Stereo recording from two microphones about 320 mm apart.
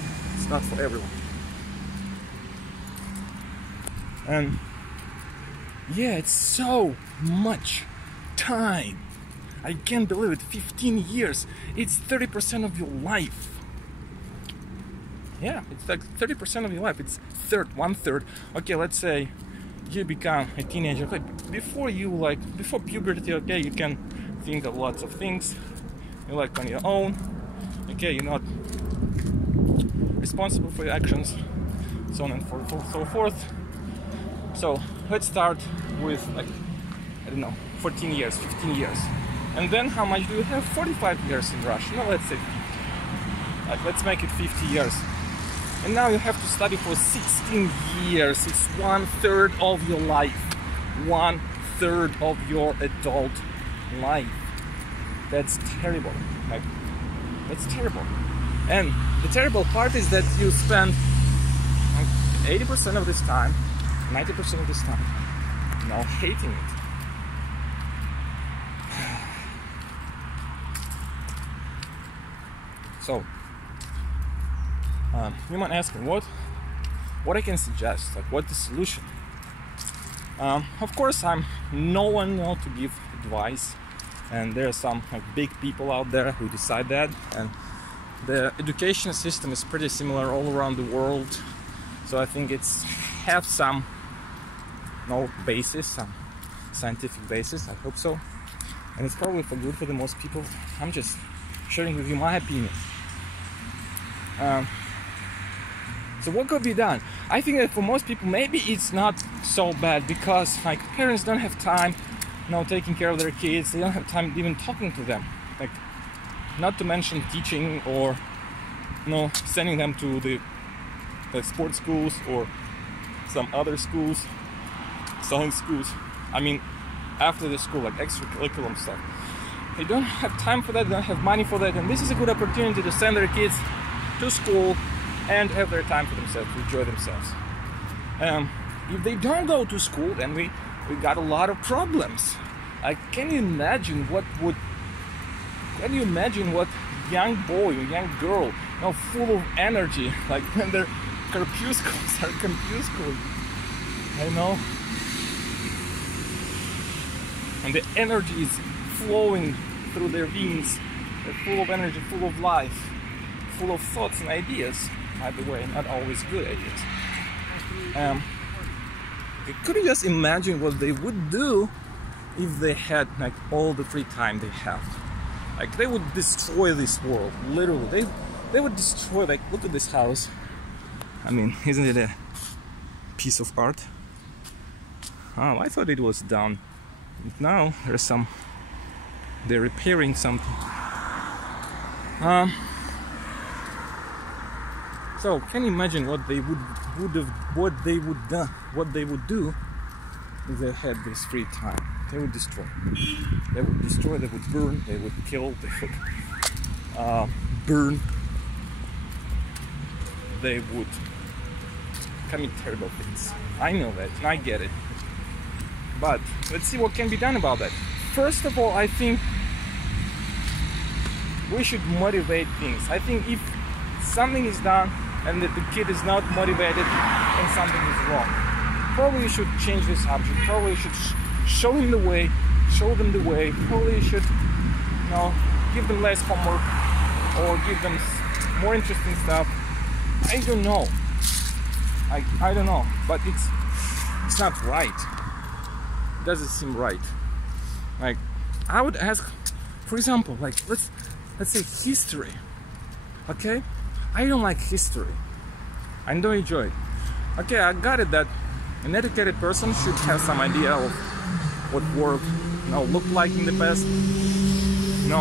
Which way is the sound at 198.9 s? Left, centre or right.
Centre.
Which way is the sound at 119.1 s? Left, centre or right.
Centre.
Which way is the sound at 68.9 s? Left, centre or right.
Centre.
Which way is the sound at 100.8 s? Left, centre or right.
Centre.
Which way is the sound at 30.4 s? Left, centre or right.
Centre.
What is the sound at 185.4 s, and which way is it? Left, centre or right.
Speech, right.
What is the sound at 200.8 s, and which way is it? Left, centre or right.
Speech, centre.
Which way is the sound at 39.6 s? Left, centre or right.
Centre.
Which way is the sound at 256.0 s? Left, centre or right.
Centre.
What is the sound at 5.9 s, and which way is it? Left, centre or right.
Speech, centre.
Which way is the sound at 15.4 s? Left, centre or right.
Centre.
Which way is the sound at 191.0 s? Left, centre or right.
Centre.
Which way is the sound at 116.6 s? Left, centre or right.
Centre.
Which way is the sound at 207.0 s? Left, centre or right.
Centre.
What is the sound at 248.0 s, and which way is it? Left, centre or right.
Speech, centre.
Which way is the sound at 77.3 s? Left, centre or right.
Centre.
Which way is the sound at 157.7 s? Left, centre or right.
Centre.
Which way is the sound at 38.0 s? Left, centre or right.
Left.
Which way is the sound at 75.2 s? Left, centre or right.
Centre.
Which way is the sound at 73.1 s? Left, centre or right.
Centre.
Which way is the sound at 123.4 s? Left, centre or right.
Centre.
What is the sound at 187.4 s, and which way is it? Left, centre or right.
Speech, right.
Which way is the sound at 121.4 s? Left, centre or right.
Centre.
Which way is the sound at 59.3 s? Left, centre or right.
Centre.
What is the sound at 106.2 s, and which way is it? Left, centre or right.
Speech, centre.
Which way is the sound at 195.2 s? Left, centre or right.
Centre.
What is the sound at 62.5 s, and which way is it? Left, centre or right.
Speech, centre.